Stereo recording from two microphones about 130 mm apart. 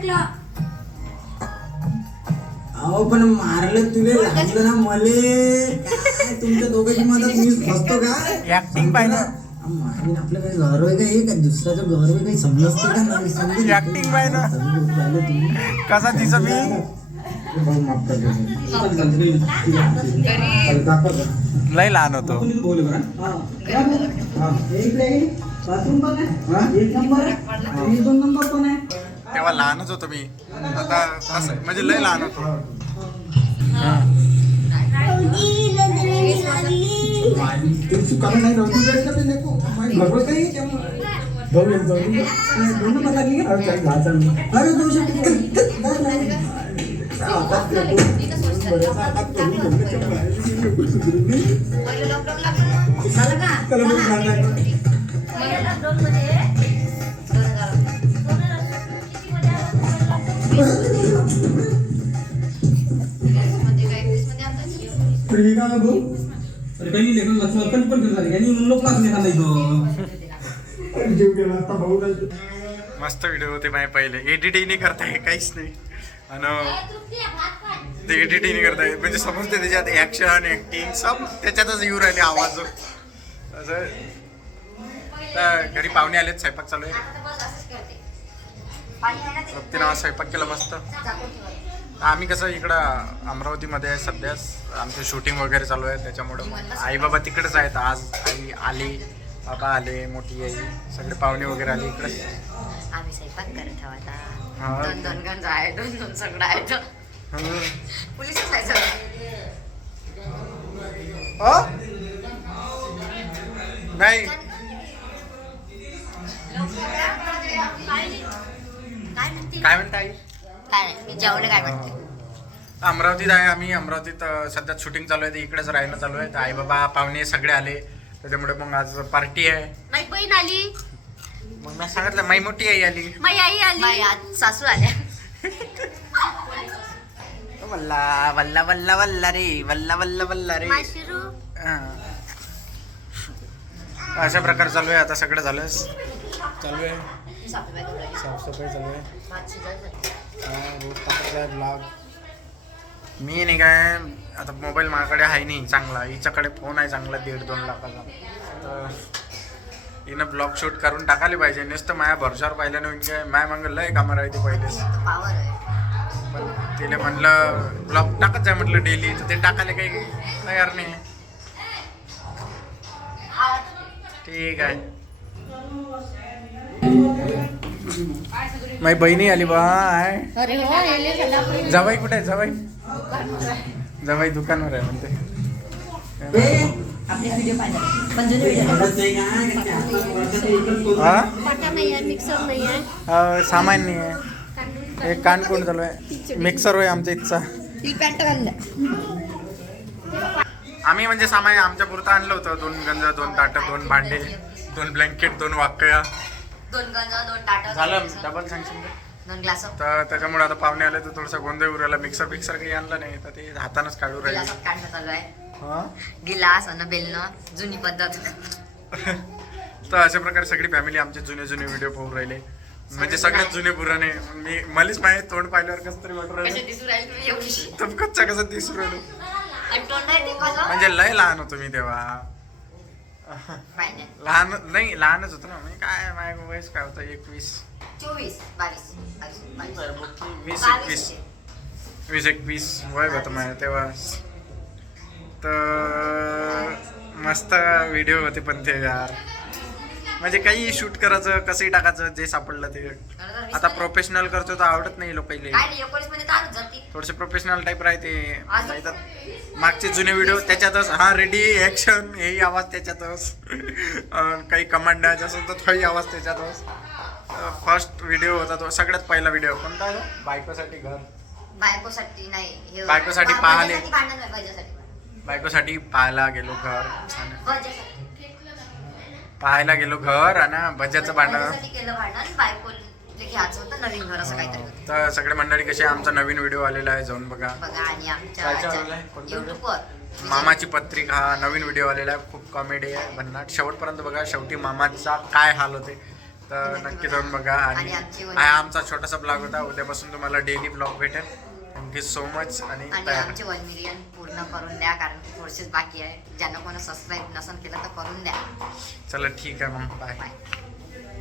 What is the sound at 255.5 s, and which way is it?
A woman's voice, 40° right (ahead or behind).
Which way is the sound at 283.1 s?
30° right (ahead or behind).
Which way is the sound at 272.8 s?
Centre (ahead or behind).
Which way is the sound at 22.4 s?
25° left (ahead or behind).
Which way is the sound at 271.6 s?
30° right (ahead or behind).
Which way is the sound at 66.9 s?
5° left (ahead or behind).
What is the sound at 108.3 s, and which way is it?
A woman's voice, 15° right (ahead or behind).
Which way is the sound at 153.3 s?
30° right (ahead or behind).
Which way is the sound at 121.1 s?
40° right (ahead or behind).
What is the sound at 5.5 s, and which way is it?
Speech, centre (ahead or behind).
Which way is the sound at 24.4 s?
Centre (ahead or behind).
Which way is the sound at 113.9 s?
Centre (ahead or behind).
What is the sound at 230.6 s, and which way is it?
A man's voice, centre (ahead or behind).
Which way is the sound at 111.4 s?
Centre (ahead or behind).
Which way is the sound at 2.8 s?
25° left (ahead or behind).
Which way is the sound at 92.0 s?
Centre (ahead or behind).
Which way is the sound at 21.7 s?
5° left (ahead or behind).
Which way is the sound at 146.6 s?
90° right.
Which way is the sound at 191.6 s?
70° right (ahead or behind).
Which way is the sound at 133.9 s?
55° right (ahead or behind).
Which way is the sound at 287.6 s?
25° right (ahead or behind).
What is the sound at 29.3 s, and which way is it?
A man's voice, 5° right (ahead or behind).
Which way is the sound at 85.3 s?
10° left (ahead or behind).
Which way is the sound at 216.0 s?
20° right (ahead or behind).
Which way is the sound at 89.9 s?
5° right (ahead or behind).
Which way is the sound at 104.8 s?
20° right (ahead or behind).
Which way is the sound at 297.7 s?
25° right (ahead or behind).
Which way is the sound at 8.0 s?
25° left (ahead or behind).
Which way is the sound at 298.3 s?
Centre (ahead or behind).